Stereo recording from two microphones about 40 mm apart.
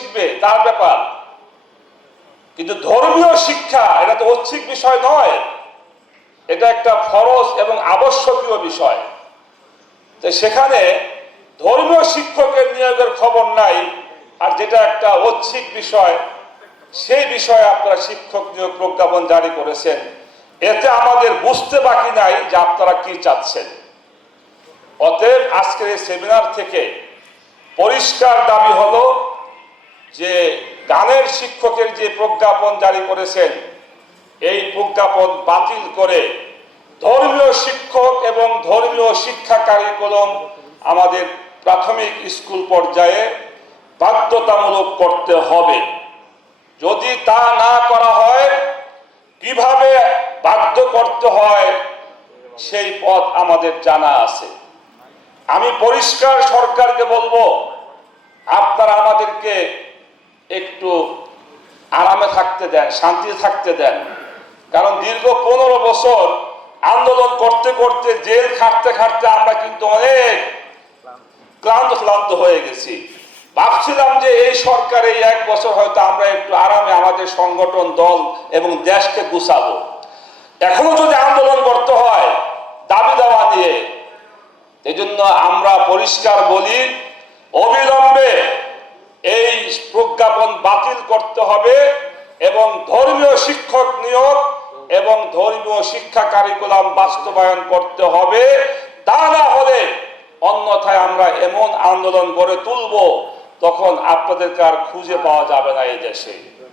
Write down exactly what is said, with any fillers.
শিখবে তার ব্যাপার, কিন্তু ধর্মীয় শিক্ষা এটা তো ঐচ্ছিক বিষয় নয়, এটা একটা ফরজ এবং আবশ্যকীয় বিষয়। তো সেখানে ধর্মীয় শিক্ষকের নিয়োগের খবর নাই, আর যেটা একটা ঐচ্ছিক বিষয় সেই বিষয়ে আপনারা শিক্ষক নিয়োগ প্রজ্ঞাপন জারি করেছেন। এতে আমাদের বুঝতে বাকি নাই যে আপনারা কি চাচ্ছেন। অতএব আজকের এই সেমিনার থেকে পরিষ্কার দাবি হলো যে গানের শিক্ষকের যে প্রজ্ঞাপন জারি করেছেন এই প্রজ্ঞাপন বাতিল করে ধর্মীয় শিক্ষক এবং ধর্মীয় শিক্ষা কারিকুলাম আমাদের প্রাথমিক স্কুল পর্যায়ে বাধ্যতামূলক করতে হবে। যদি তা না করা হয় কিভাবে বাধ্য করতে হয় সেই পথ আমাদের জানা আছে। আমি পরিষ্কার সরকারকে বলবো, আপনারা আমাদেরকে একটু আরামে থাকতে দেন, শান্তিতে থাকতে দেন। কারণ দীর্ঘ পনেরো বছর আন্দোলন করতে করতে জেল খাটতে খাটতে আমরা কিন্তু অনেক ক্লান্ত ক্লান্ত হয়ে গেছি। ভাবছিলাম যে এই সরকার এই এক বছর হয়তো আমরা একটু আরামে আমাদের সংগঠন দল এবং দেশকে গুছাবো। এখনো যদি আন্দোলন করতে হয় দাবি দেওয়া নিয়ে, এই জন্য আমরা পরিষ্কার বলি অবিলম্বে এই প্রজ্ঞাপন বাতিল করতে হবে এবং ধর্মীয় শিক্ষক নিয়োগ এবং ধর্মীয় শিক্ষা কারিকুলাম বাস্তবায়ন করতে হবে। তা না হলে অন্যথায় আমরা এমন আন্দোলন গড়ে তুলব তখন আপনাদেরকে আর খুঁজে পাওয়া যাবে না এই দেশে।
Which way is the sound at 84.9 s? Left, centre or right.
Left.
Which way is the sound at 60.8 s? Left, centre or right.
Left.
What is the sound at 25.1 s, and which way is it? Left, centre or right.
A man's voice, left.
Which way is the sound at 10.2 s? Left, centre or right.
Left.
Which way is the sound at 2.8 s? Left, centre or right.
Left.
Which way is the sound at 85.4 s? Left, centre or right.
Left.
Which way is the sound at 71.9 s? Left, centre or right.
Left.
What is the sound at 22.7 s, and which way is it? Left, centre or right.
A man's voice, left.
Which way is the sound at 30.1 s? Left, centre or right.
Left.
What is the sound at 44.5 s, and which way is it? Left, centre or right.
A man's voice, left.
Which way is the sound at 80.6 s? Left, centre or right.
Left.